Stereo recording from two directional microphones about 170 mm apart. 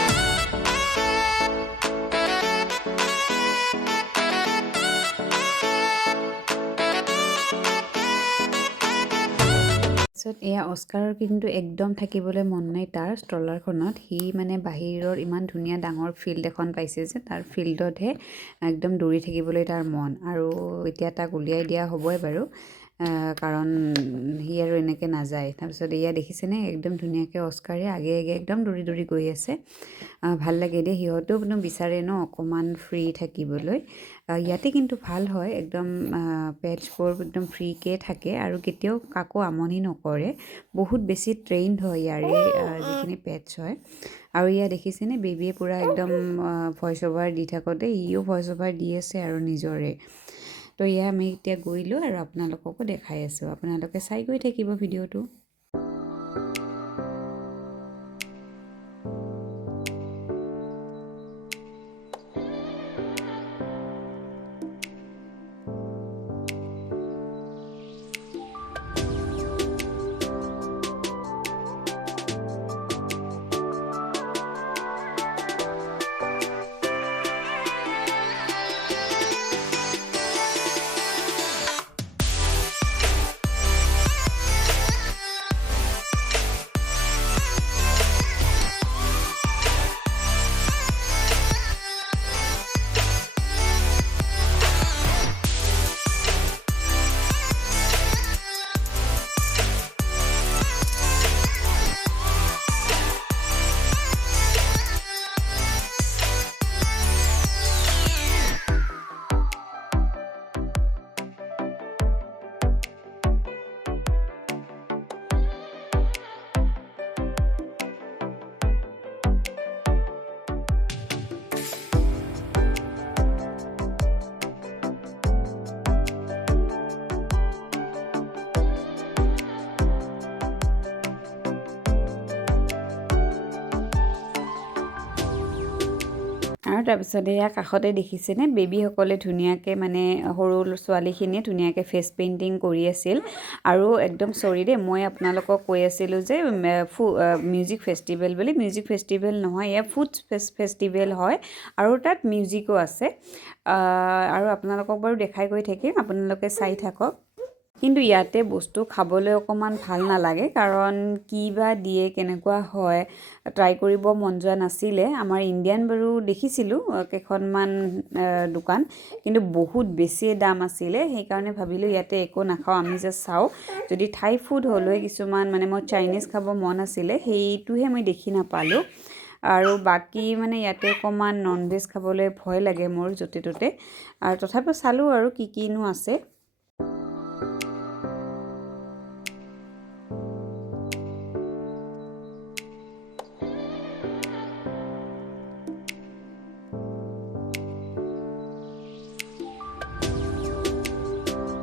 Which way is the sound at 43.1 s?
20° right (ahead or behind).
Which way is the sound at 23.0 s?
15° right (ahead or behind).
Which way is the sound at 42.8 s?
45° right (ahead or behind).